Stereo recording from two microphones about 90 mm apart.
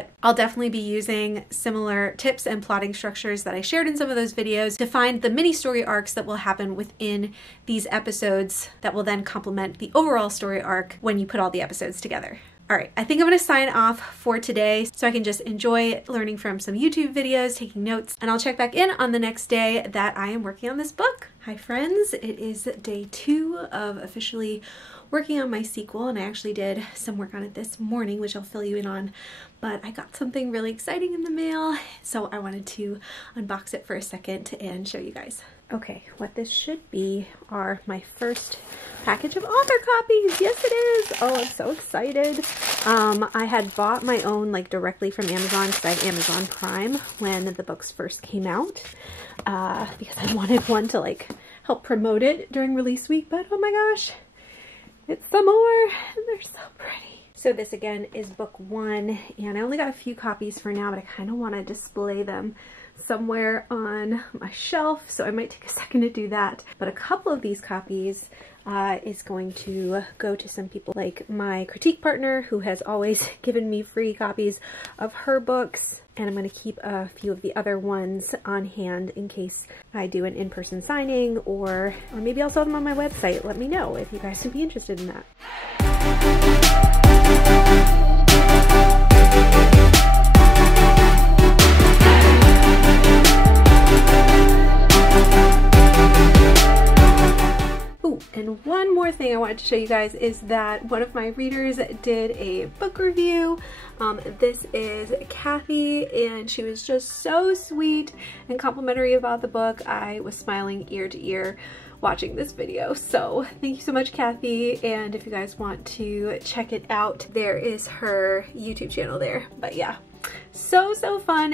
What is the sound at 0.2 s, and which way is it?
Speech, 5° left (ahead or behind).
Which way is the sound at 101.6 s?
20° left (ahead or behind).